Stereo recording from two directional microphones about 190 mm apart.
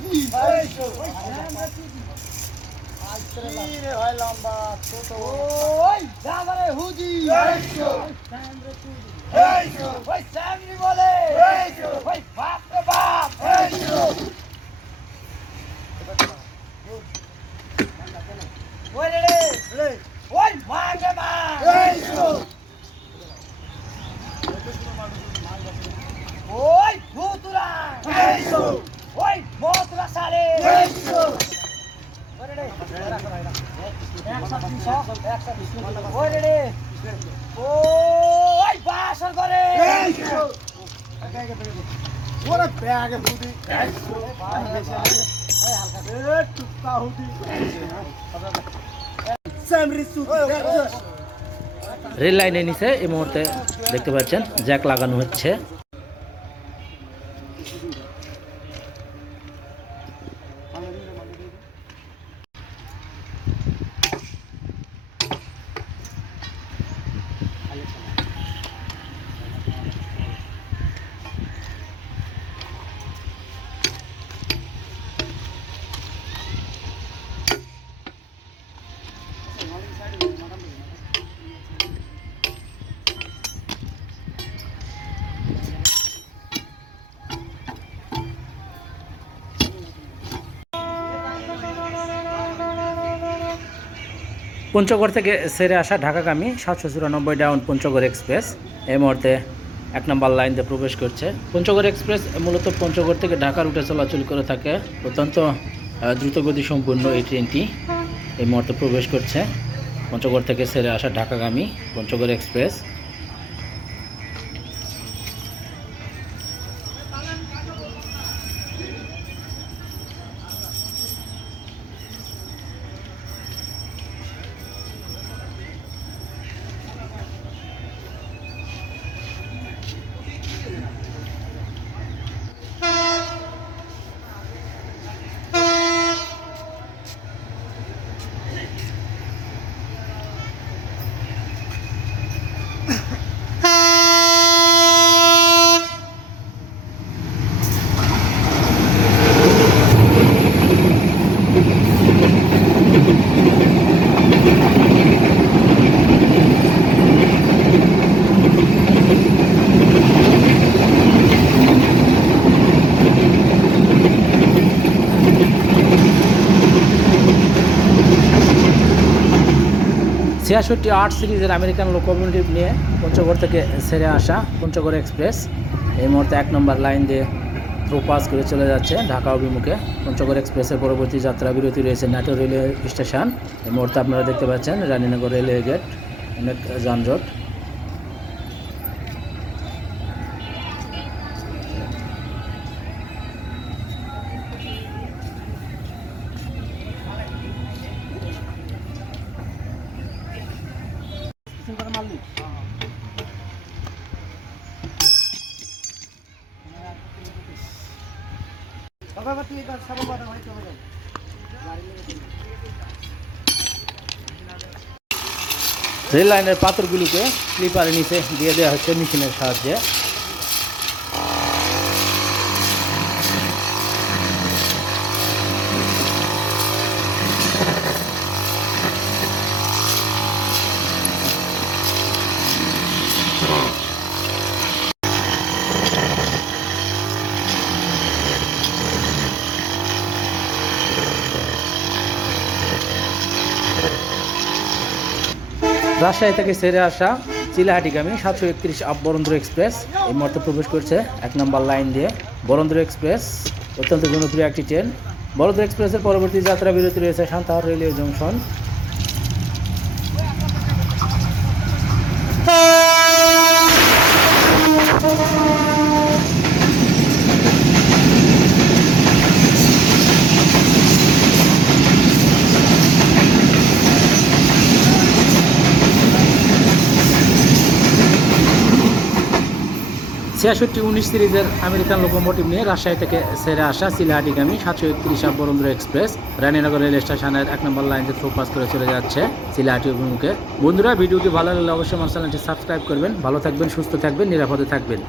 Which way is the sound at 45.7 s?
10° left (ahead or behind).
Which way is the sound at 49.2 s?
5° left (ahead or behind).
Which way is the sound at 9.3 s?
Centre (ahead or behind).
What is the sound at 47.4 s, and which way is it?
Speech, 5° left (ahead or behind).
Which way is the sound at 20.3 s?
Centre (ahead or behind).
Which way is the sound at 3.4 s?
5° left (ahead or behind).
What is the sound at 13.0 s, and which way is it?
Battle cry, centre (ahead or behind).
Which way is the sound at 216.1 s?
Centre (ahead or behind).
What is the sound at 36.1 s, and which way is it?
Speech, 5° left (ahead or behind).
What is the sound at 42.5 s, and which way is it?
Speech, centre (ahead or behind).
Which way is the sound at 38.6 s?
Centre (ahead or behind).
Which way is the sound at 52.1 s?
Centre (ahead or behind).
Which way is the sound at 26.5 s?
Centre (ahead or behind).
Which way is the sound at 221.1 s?
15° left (ahead or behind).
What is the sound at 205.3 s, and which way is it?
Jingle bell, 50° left (ahead or behind).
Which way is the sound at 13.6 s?
Centre (ahead or behind).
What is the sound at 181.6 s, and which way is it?
Speech, centre (ahead or behind).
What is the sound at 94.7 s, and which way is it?
Speech, centre (ahead or behind).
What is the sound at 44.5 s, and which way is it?
Speech, 5° left (ahead or behind).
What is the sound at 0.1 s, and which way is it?
Keys jangling, 5° left (ahead or behind).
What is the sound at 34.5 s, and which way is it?
Speech, 5° left (ahead or behind).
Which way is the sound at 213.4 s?
30° left (ahead or behind).